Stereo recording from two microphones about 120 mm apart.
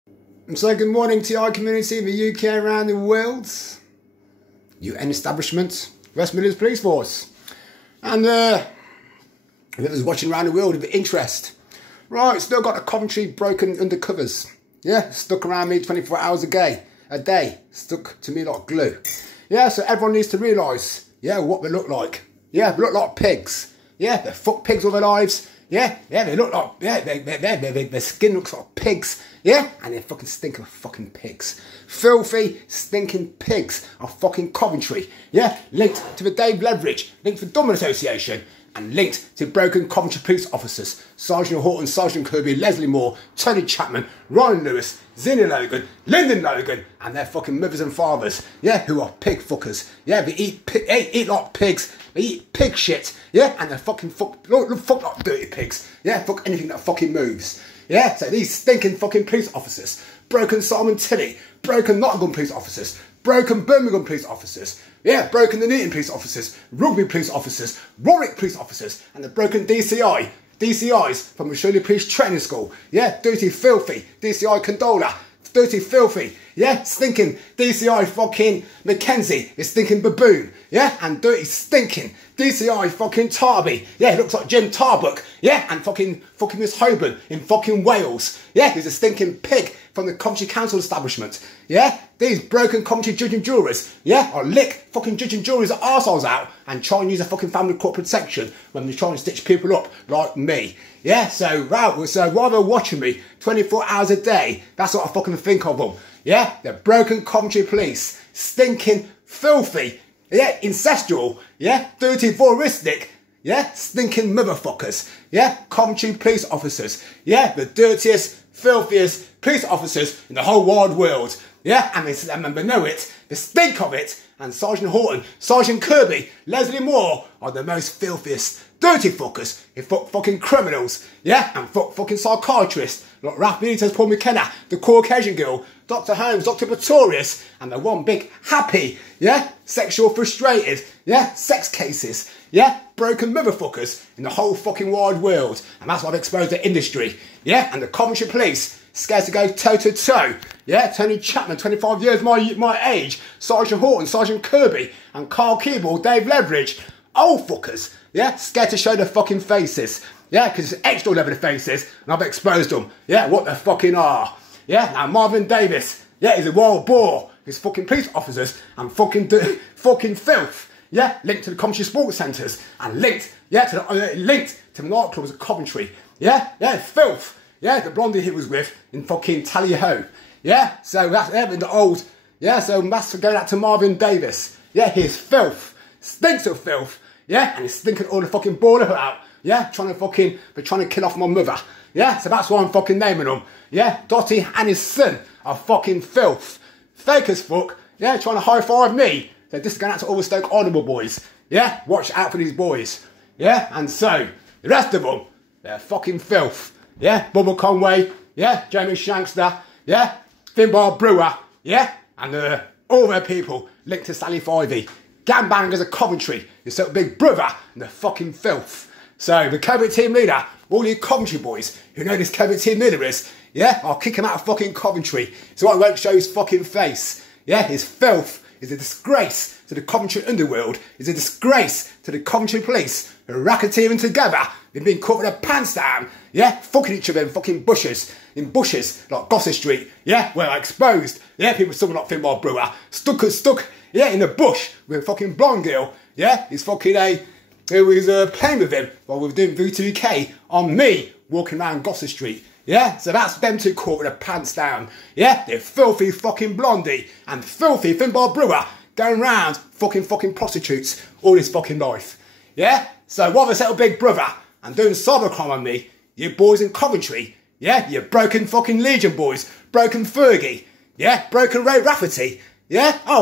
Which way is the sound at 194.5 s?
Centre (ahead or behind).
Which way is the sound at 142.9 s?
5° left (ahead or behind).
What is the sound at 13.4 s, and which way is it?
Speech, 20° left (ahead or behind).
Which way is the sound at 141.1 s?
20° left (ahead or behind).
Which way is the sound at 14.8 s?
25° left (ahead or behind).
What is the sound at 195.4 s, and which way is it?
Speech, 10° left (ahead or behind).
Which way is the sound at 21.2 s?
Centre (ahead or behind).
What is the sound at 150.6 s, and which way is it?
Speech, 5° left (ahead or behind).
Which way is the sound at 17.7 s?
20° left (ahead or behind).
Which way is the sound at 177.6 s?
30° left (ahead or behind).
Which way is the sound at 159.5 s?
5° left (ahead or behind).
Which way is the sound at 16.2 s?
25° left (ahead or behind).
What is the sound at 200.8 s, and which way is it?
Speech, 15° left (ahead or behind).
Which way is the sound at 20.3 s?
15° left (ahead or behind).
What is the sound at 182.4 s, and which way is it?
Speech, 15° left (ahead or behind).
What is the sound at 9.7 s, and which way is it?
Speech, 5° left (ahead or behind).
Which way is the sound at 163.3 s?
15° left (ahead or behind).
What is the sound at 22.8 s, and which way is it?
Speech, centre (ahead or behind).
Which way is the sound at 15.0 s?
10° left (ahead or behind).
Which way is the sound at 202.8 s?
5° left (ahead or behind).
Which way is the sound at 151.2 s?
5° right (ahead or behind).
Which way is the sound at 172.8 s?
25° left (ahead or behind).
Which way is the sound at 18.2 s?
10° left (ahead or behind).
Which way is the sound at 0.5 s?
5° left (ahead or behind).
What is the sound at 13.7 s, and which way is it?
Speech, 5° left (ahead or behind).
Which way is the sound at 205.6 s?
10° left (ahead or behind).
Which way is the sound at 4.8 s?
Centre (ahead or behind).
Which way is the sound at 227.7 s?
10° left (ahead or behind).